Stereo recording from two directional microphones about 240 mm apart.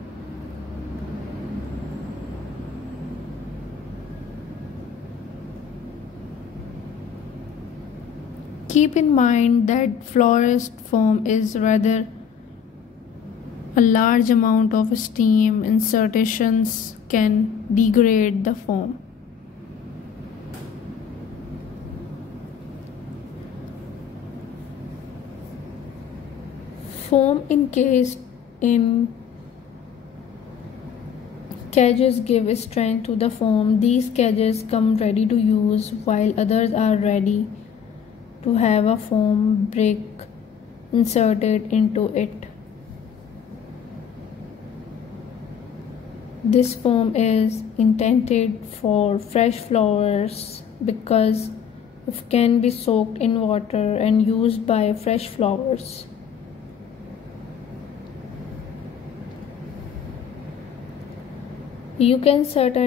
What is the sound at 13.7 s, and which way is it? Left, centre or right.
A woman's voice, left.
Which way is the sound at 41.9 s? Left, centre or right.
Left.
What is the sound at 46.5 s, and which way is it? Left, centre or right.
A woman's voice, left.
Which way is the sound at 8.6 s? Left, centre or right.
Left.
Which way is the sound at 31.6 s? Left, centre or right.
Left.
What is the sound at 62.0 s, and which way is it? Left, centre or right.
A woman's voice, left.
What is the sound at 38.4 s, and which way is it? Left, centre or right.
A woman's voice, left.